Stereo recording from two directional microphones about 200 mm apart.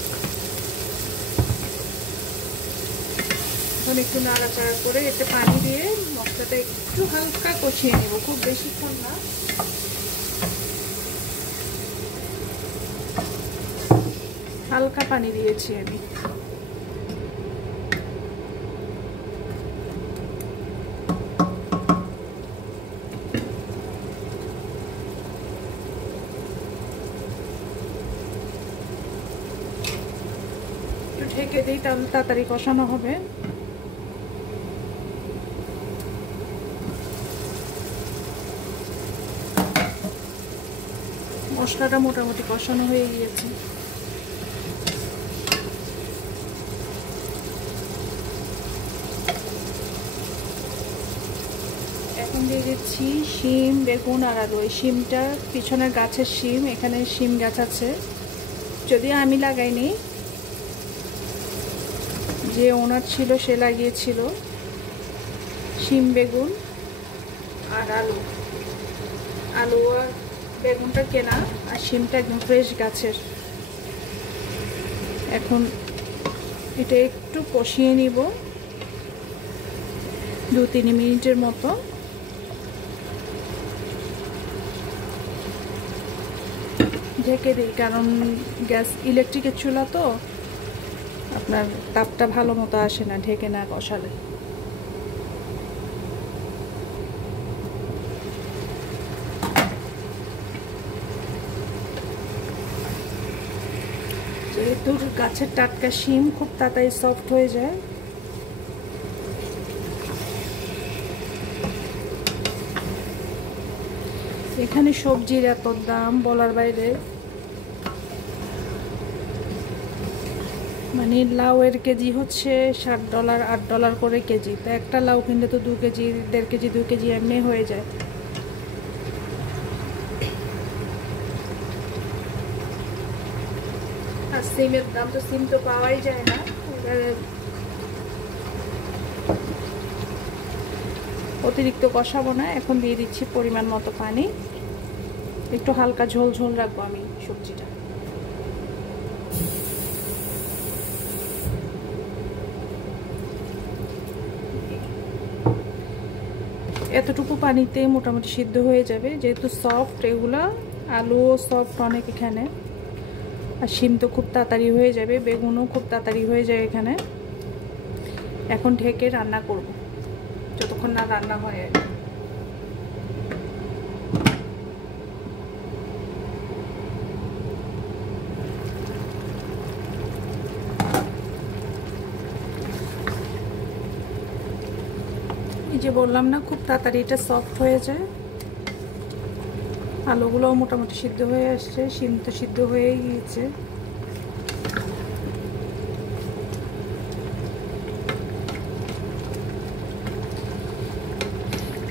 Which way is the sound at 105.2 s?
45° left (ahead or behind).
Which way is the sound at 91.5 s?
50° left (ahead or behind).